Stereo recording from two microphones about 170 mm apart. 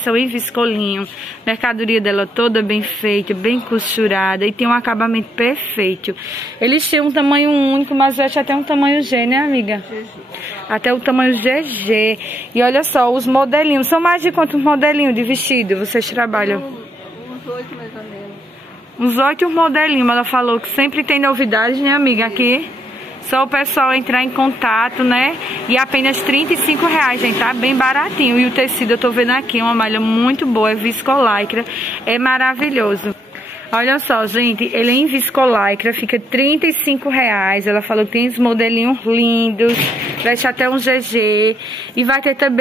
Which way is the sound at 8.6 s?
25° right (ahead or behind).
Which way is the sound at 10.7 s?
10° right (ahead or behind).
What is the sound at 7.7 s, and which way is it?
A man's voice, 10° right (ahead or behind).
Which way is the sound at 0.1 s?
5° right (ahead or behind).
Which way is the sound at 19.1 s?
10° right (ahead or behind).